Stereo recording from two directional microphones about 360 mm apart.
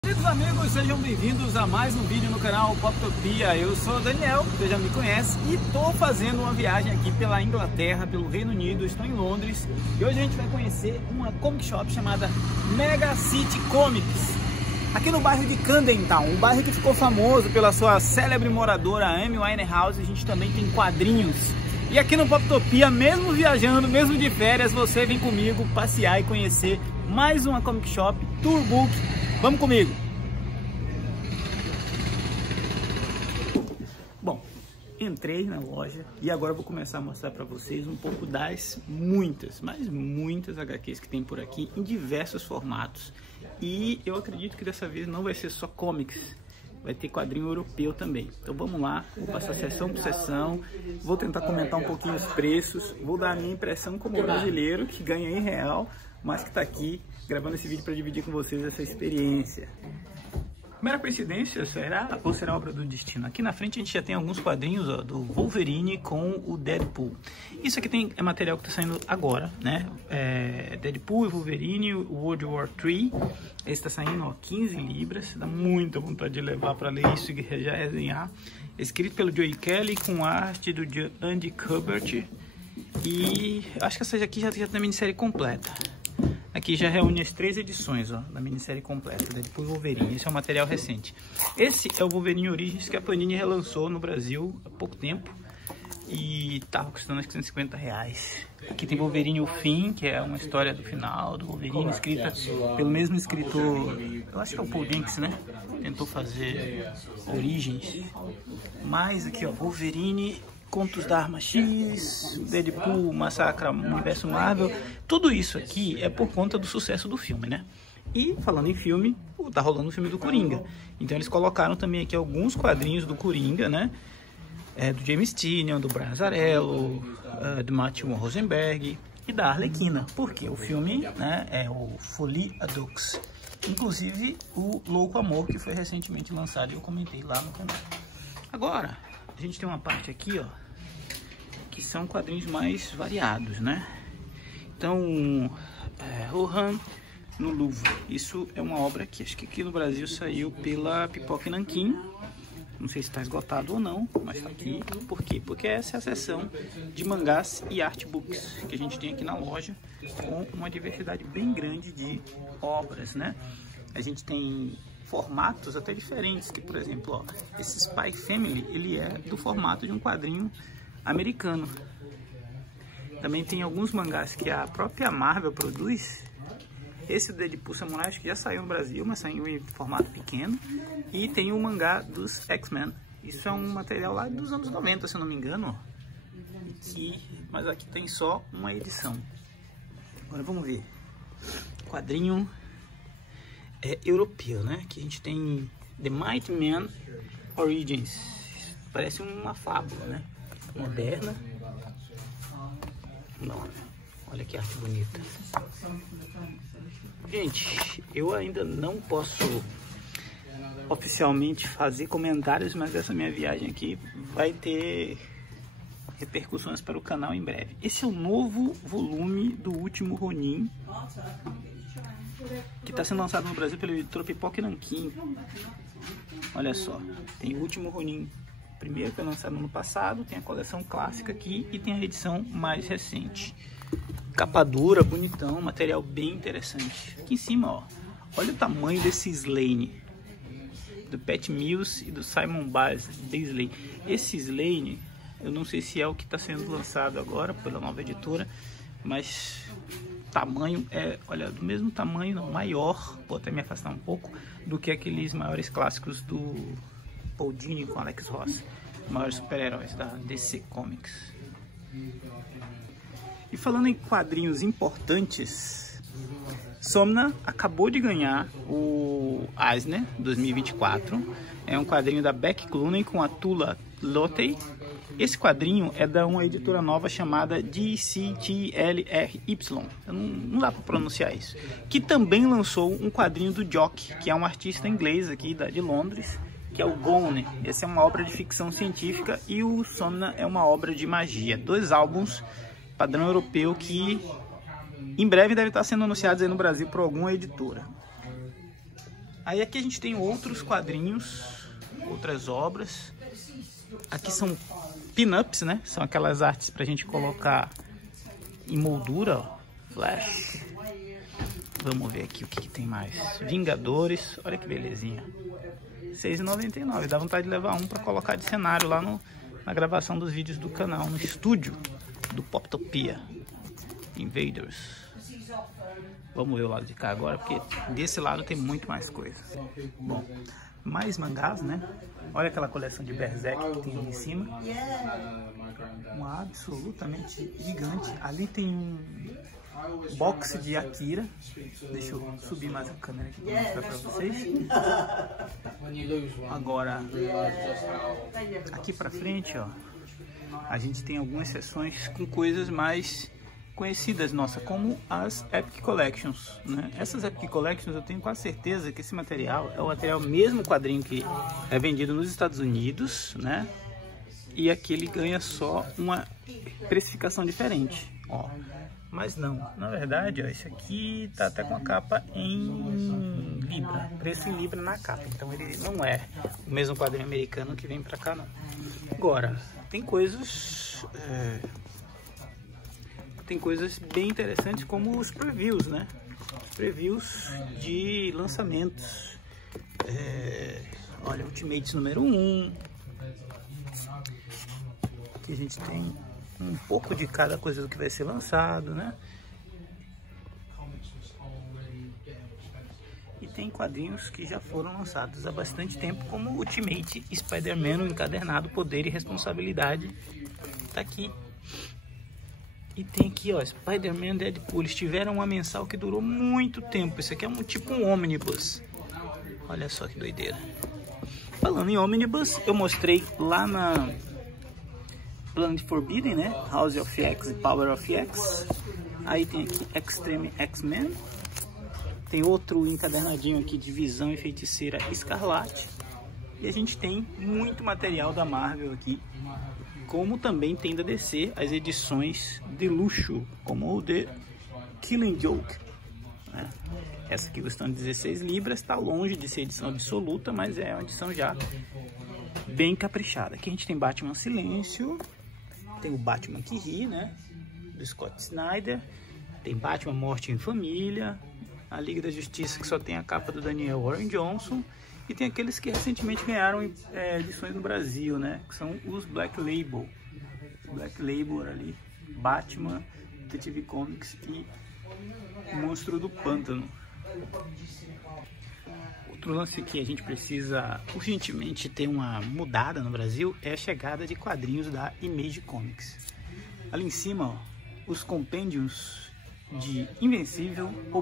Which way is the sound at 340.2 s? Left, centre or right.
Centre.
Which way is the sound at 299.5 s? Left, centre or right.
Centre.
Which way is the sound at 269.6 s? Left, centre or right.
Centre.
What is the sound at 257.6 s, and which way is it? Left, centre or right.
A man's voice, centre.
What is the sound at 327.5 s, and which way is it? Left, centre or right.
Speech, centre.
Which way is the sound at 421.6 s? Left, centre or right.
Centre.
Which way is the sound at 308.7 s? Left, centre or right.
Right.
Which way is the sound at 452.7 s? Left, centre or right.
Centre.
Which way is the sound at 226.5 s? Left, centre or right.
Centre.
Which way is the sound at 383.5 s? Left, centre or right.
Centre.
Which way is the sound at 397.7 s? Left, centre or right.
Centre.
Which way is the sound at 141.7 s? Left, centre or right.
Centre.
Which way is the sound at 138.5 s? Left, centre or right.
Centre.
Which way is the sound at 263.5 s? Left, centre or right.
Centre.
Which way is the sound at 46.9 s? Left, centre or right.
Centre.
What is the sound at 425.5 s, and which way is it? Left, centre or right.
Speech, centre.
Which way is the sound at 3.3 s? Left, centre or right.
Centre.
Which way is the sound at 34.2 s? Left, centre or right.
Centre.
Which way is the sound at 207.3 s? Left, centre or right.
Centre.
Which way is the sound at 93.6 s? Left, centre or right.
Centre.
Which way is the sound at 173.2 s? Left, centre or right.
Centre.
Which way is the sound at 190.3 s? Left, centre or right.
Centre.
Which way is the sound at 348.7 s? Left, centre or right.
Centre.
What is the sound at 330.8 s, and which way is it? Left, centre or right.
Speech, centre.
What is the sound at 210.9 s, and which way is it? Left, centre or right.
Speech, centre.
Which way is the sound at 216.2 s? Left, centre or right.
Centre.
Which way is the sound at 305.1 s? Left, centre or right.
Centre.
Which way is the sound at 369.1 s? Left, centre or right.
Centre.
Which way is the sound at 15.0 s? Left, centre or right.
Centre.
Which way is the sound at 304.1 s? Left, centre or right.
Centre.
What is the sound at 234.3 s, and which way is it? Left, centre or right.
Speech, centre.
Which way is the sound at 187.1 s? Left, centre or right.
Centre.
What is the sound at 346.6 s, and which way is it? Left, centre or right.
Speech, centre.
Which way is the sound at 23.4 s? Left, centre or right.
Centre.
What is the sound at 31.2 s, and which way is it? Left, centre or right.
Vehicle, right.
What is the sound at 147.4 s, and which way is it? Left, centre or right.
Speech, right.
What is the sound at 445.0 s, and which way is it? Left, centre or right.
A man's voice, centre.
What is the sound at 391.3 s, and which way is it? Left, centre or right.
Speech, centre.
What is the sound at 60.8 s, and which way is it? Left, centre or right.
Speech, centre.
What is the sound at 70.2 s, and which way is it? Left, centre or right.
Speech, centre.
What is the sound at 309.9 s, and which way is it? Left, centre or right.
A man's voice, centre.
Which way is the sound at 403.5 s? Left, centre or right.
Centre.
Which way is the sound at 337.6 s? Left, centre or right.
Centre.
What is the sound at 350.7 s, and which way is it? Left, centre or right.
Speech, centre.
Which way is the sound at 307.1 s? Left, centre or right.
Right.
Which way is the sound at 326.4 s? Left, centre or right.
Centre.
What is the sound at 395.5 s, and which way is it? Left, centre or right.
Speech, centre.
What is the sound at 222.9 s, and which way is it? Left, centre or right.
Speech, centre.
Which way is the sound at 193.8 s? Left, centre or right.
Centre.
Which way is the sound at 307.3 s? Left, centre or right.
Centre.